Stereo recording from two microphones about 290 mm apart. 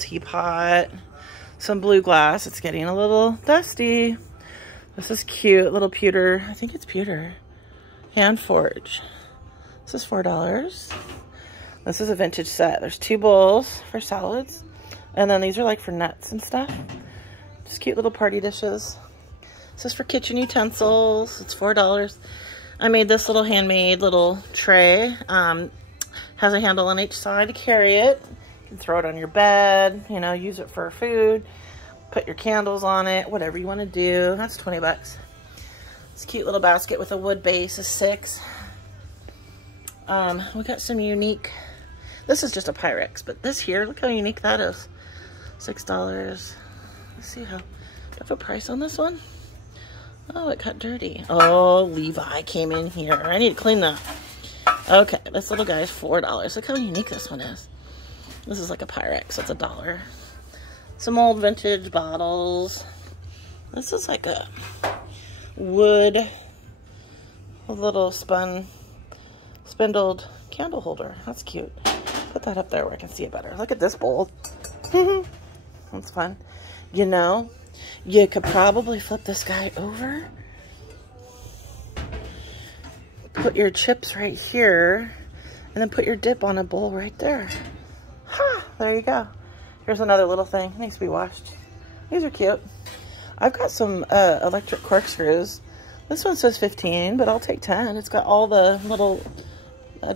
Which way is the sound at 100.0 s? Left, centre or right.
Centre.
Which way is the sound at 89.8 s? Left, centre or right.
Centre.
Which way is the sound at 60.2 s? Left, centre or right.
Centre.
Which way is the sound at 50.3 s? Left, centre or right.
Centre.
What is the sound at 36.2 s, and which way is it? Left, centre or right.
Speech, centre.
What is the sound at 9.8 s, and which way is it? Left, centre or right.
Speech, left.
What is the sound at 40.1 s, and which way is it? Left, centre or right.
Speech, centre.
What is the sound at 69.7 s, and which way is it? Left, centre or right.
Speech, centre.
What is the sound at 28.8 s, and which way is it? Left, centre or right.
Speech, centre.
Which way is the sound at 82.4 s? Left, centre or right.
Centre.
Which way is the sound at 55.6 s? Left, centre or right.
Centre.